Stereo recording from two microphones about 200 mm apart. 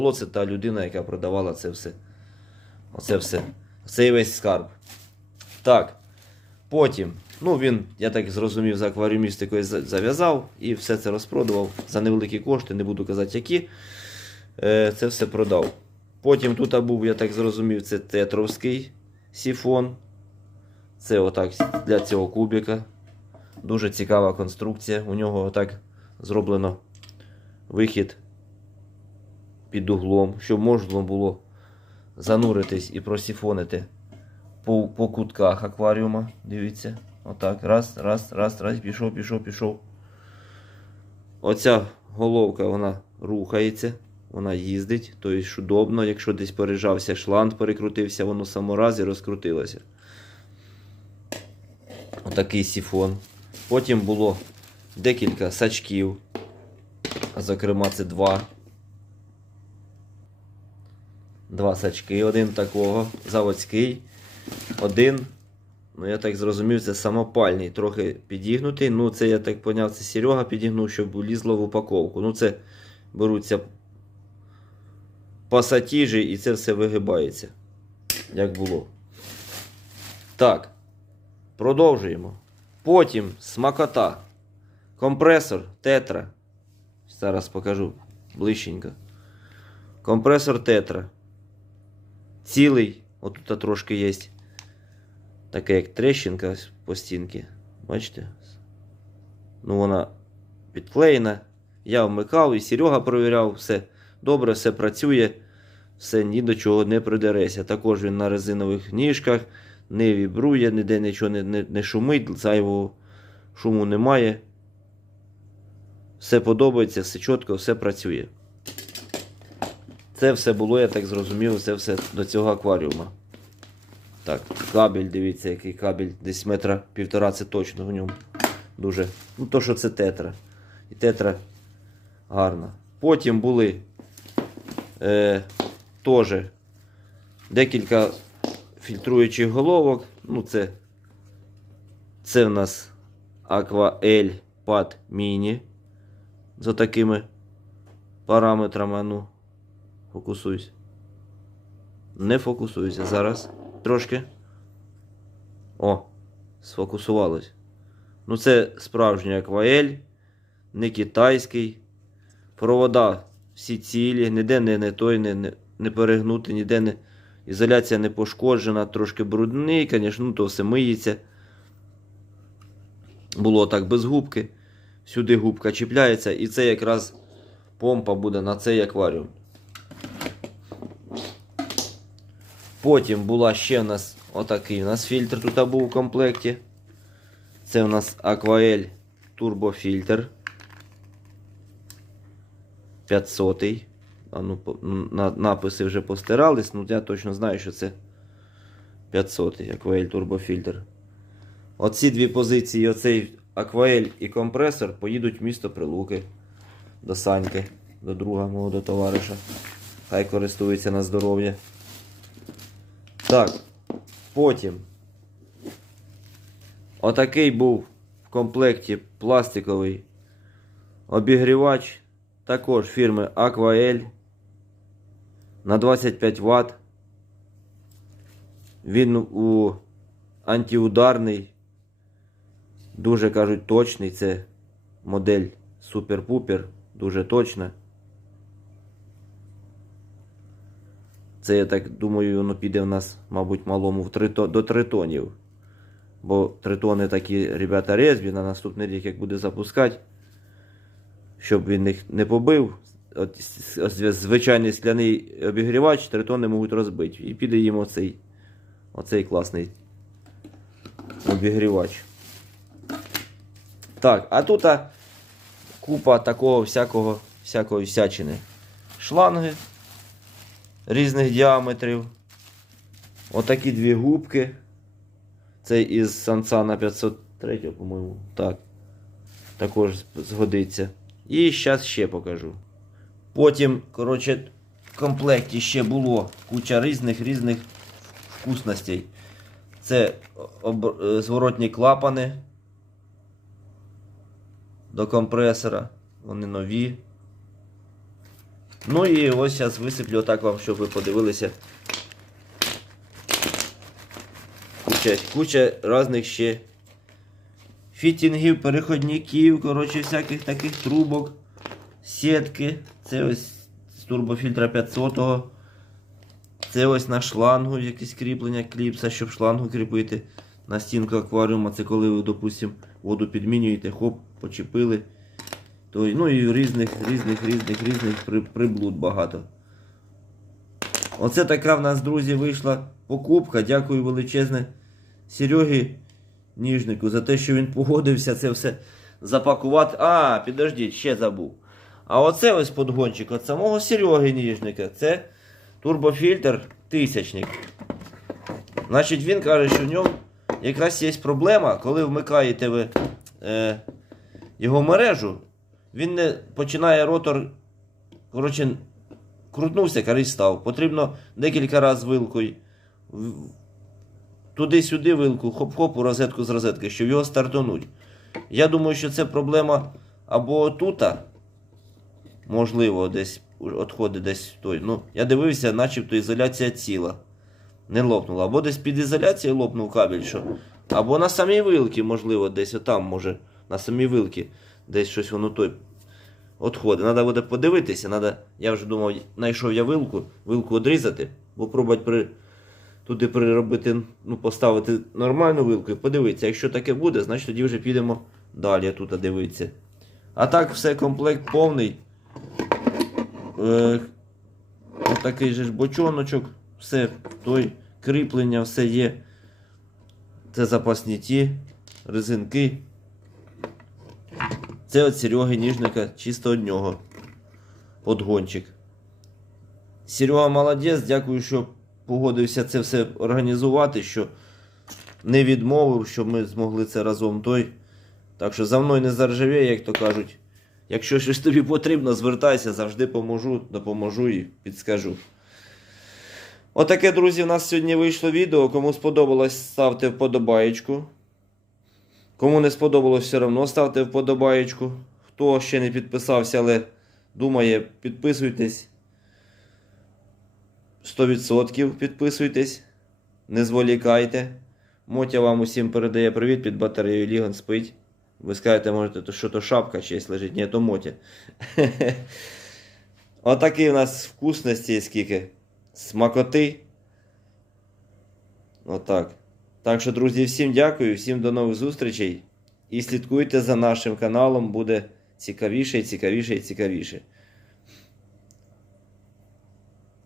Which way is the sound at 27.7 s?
5° left (ahead or behind).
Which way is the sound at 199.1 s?
5° right (ahead or behind).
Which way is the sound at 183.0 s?
10° right (ahead or behind).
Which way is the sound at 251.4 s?
10° right (ahead or behind).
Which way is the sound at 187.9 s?
5° right (ahead or behind).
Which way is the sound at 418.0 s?
Centre (ahead or behind).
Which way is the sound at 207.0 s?
15° right (ahead or behind).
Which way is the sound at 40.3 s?
Centre (ahead or behind).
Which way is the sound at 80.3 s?
5° right (ahead or behind).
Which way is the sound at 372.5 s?
Centre (ahead or behind).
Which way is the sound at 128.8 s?
15° right (ahead or behind).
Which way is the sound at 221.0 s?
10° right (ahead or behind).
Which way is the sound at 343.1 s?
5° right (ahead or behind).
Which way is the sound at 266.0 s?
10° right (ahead or behind).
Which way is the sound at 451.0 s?
Centre (ahead or behind).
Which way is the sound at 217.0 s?
10° right (ahead or behind).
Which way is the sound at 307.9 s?
Centre (ahead or behind).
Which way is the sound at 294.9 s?
5° right (ahead or behind).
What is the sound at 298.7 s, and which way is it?
Typing, 20° right (ahead or behind).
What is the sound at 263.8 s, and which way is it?
Speech, 10° right (ahead or behind).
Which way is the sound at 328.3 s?
10° right (ahead or behind).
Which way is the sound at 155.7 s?
Centre (ahead or behind).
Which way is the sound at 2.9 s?
Centre (ahead or behind).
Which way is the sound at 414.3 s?
Centre (ahead or behind).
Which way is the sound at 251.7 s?
10° right (ahead or behind).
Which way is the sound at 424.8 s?
15° right (ahead or behind).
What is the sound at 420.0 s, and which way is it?
A man's voice, centre (ahead or behind).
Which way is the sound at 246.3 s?
10° right (ahead or behind).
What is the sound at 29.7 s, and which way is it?
Speech, 5° left (ahead or behind).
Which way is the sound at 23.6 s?
Centre (ahead or behind).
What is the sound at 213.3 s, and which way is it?
Speech, 15° right (ahead or behind).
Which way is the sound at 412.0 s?
Centre (ahead or behind).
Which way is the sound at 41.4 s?
Centre (ahead or behind).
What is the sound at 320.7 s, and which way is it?
Speech, 5° right (ahead or behind).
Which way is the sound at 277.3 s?
15° left (ahead or behind).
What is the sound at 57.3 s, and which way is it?
Speech, 5° right (ahead or behind).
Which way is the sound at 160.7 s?
Centre (ahead or behind).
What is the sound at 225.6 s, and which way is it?
Speech, 10° right (ahead or behind).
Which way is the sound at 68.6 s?
Centre (ahead or behind).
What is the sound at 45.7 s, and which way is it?
Speech, 5° right (ahead or behind).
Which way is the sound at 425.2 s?
Centre (ahead or behind).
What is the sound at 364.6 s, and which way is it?
Speech, centre (ahead or behind).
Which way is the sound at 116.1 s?
Centre (ahead or behind).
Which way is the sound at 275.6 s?
Centre (ahead or behind).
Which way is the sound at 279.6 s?
10° right (ahead or behind).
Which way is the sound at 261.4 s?
10° right (ahead or behind).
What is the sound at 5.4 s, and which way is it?
Shuffling cards, centre (ahead or behind).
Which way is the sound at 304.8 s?
5° right (ahead or behind).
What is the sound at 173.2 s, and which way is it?
Speech, 5° right (ahead or behind).